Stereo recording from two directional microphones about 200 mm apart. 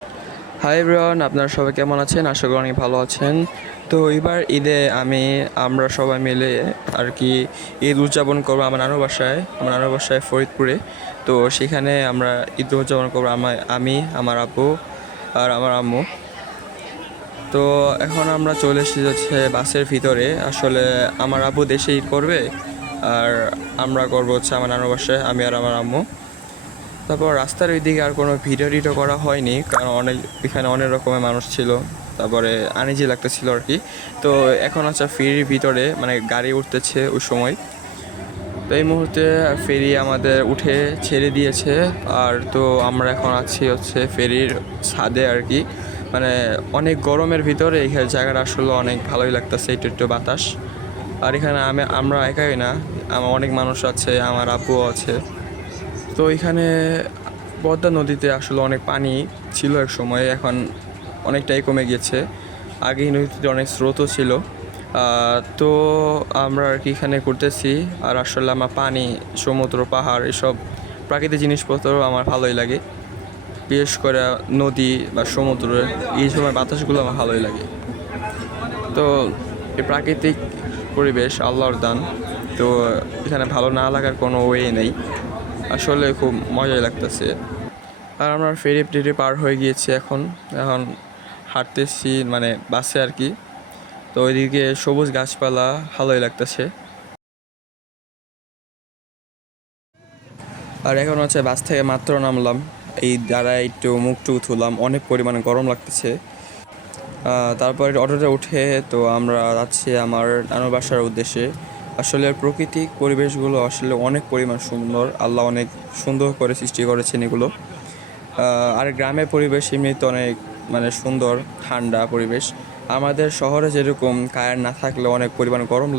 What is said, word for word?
Hi everyone, আপনারা সবাই কেমন আছেন? আশা করি অনেক ভালো আছেন। তো এবার ঈদে আমি আমরা সবাই মিলে আর কি ঈদ উদযাপন করবো আমার নানুর বাসায় আমার নানুর বাসায় ফরিদপুরে। তো সেখানে আমরা ঈদ উদযাপন করবো আমার আমি আমার আপু আর আমার আম্মু। তো এখন আমরা চলে এসেছি হচ্ছে বাসের ভিতরে। আসলে আমার আপু দেশে ঈদ করবে আর আমরা করবো হচ্ছে আমার নানুর বাসায়, আমি আর আমার আম্মু। তারপর রাস্তার ওই দিকে আর কোনো ভিডিও টিডিও করা হয়নি, কারণ অনেক এখানে অনেক রকমের মানুষ ছিল, তারপরে আনইজি লাগতেছিল আর কি। তো এখন হচ্ছে ফেরির ভিতরে মানে গাড়ি উঠতেছে ওই সময়। তো এই মুহূর্তে ফেরি আমাদের উঠে ছেড়ে দিয়েছে। আর তো আমরা এখন আছি হচ্ছে ফেরির ছাদে আর কি। মানে অনেক গরমের ভিতরে এখানে জায়গাটা আসলে অনেক ভালোই লাগতেছে, একটু একটু বাতাস। আর এখানে আমি আমরা একাই না, আমার অনেক মানুষ আছে, আমার আব্বুও আছে। তো এখানে পদ্মা নদীতে আসলে অনেক পানি ছিল এক সময়, এখন অনেকটাই কমে গেছে। আগে নদীতে অনেক স্রোতও ছিল। তো আমরা আর কি এখানে ঘুরতেছি। আর আসলে আমার পানি, সমুদ্র, পাহাড় এসব প্রাকৃতিক জিনিসপত্র আমার ভালোই লাগে। বিশেষ করে নদী বা সমুদ্র এই সময় বাতাসগুলো আমার ভালোই লাগে। তো এই প্রাকৃতিক পরিবেশ আল্লাহর দান, তো এখানে ভালো না লাগার কোনো ওয়ে নেই, আসলে খুব মজাই লাগতেছে। আর আমরা ফেরি টেরি পার হয়ে গিয়েছি, এখন এখন হাঁটতেছি মানে বাসে আর কি। তো ওইদিকে সবুজ গাছপালা ভালোই লাগতেছে। আর এখন হচ্ছে বাস থেকে মাত্র নামলাম, এই দ্বারা একটু মুখ টুক ধুলাম, অনেক পরিমাণে গরম লাগতেছে। তারপরে অটোতে উঠে তো আমরা যাচ্ছি আমার নানুর বাসার উদ্দেশ্যে। আসলে প্রাকৃতিক পরিবেশগুলো আসলে অনেক পরিমাণ সুন্দর, আল্লাহ অনেক সুন্দর করে সৃষ্টি করেছেন এগুলো। আর গ্রামের পরিবেশ এমনিতে অনেক মানে সুন্দর, ঠান্ডা পরিবেশ। আমাদের শহরে যেরকম কারেন্ট না থাকলে অনেক পরিমাণ গরম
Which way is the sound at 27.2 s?
40° right (ahead or behind).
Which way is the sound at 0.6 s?
50° right (ahead or behind).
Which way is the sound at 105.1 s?
35° right (ahead or behind).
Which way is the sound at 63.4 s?
40° right (ahead or behind).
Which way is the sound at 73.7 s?
40° right (ahead or behind).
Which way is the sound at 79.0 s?
40° right (ahead or behind).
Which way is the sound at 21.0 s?
40° right (ahead or behind).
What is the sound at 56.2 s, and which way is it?
Speech, 40° right (ahead or behind).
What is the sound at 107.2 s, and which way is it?
Speech, 40° right (ahead or behind).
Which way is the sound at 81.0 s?
40° right (ahead or behind).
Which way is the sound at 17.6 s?
40° right (ahead or behind).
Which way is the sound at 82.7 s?
40° right (ahead or behind).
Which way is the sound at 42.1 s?
40° right (ahead or behind).